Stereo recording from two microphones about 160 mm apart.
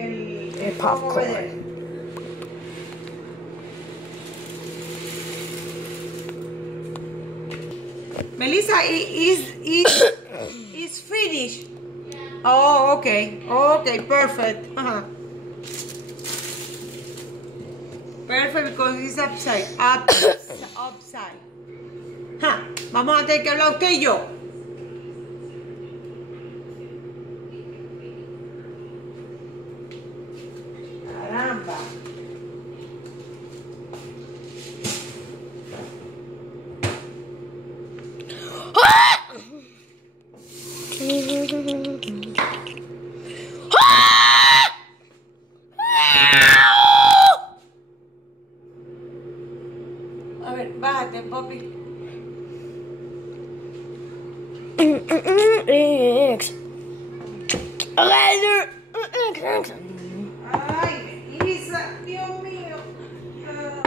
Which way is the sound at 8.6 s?
60° left (ahead or behind).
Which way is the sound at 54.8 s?
10° left (ahead or behind).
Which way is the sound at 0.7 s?
20° left (ahead or behind).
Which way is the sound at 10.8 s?
65° left (ahead or behind).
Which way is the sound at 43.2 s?
Centre (ahead or behind).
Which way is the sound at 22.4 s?
75° left (ahead or behind).